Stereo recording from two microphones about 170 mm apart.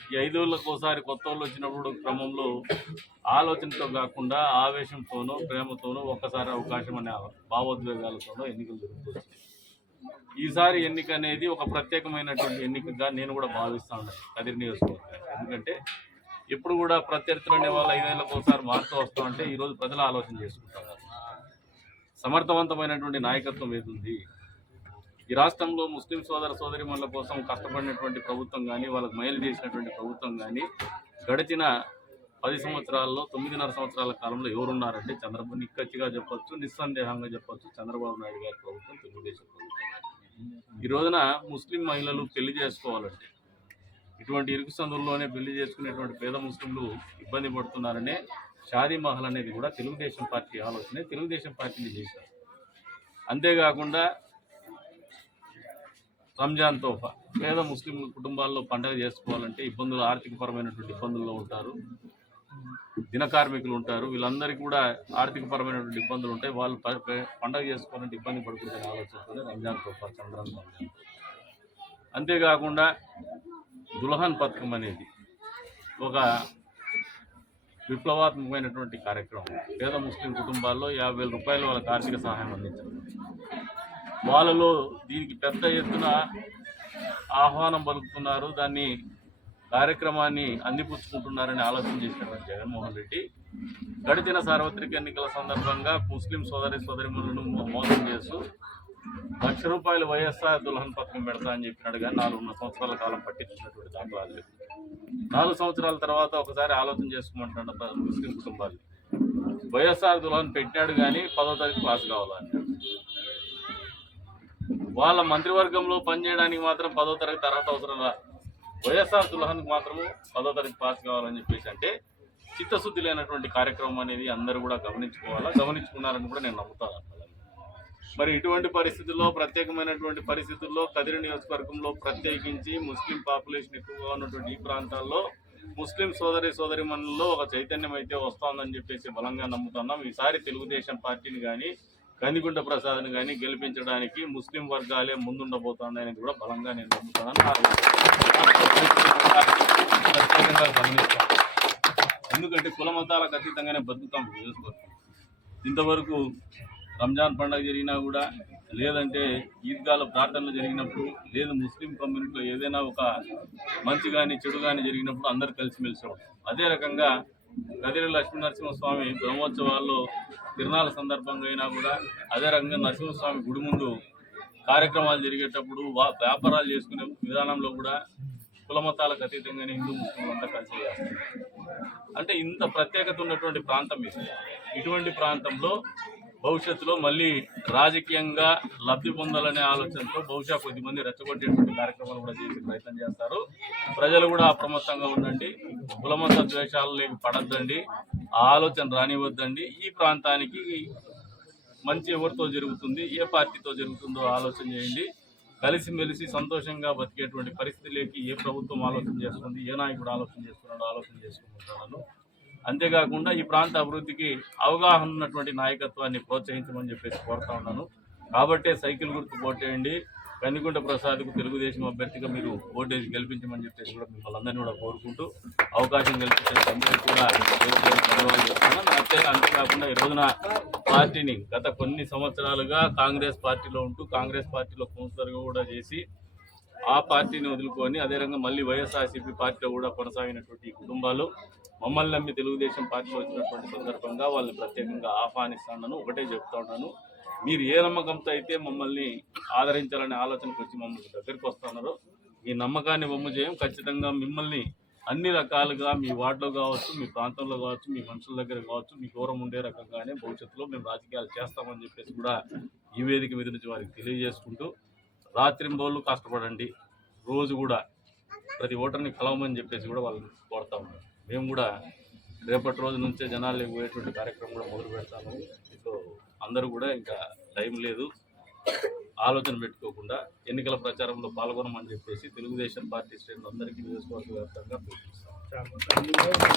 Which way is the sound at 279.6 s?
5° left (ahead or behind).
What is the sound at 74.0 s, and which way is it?
A man's voice, 10° right (ahead or behind).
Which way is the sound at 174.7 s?
40° left (ahead or behind).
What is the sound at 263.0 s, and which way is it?
Speech, 10° left (ahead or behind).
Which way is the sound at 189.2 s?
5° left (ahead or behind).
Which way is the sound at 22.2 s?
5° right (ahead or behind).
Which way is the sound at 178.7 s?
10° left (ahead or behind).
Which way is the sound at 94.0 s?
10° right (ahead or behind).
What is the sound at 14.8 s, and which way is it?
A man's voice, 5° left (ahead or behind).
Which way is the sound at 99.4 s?
20° right (ahead or behind).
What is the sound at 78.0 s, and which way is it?
A man's voice, 10° right (ahead or behind).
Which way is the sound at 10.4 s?
5° right (ahead or behind).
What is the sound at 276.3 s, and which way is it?
A man's voice, 5° left (ahead or behind).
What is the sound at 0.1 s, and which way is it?
A man's voice, 5° right (ahead or behind).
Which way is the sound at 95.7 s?
10° right (ahead or behind).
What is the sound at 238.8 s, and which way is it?
A man's voice, 5° left (ahead or behind).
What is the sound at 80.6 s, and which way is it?
A man's voice, 10° right (ahead or behind).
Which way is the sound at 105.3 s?
15° right (ahead or behind).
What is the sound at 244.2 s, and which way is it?
A man's voice, 10° left (ahead or behind).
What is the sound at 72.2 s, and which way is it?
A man's voice, 5° right (ahead or behind).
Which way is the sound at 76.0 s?
5° right (ahead or behind).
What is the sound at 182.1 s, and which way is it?
A man's voice, 40° left (ahead or behind).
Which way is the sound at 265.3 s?
10° left (ahead or behind).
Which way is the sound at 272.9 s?
5° left (ahead or behind).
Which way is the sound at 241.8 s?
10° left (ahead or behind).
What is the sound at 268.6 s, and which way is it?
Speech, 5° left (ahead or behind).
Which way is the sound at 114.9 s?
5° right (ahead or behind).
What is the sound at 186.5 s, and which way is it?
A man's voice, 40° left (ahead or behind).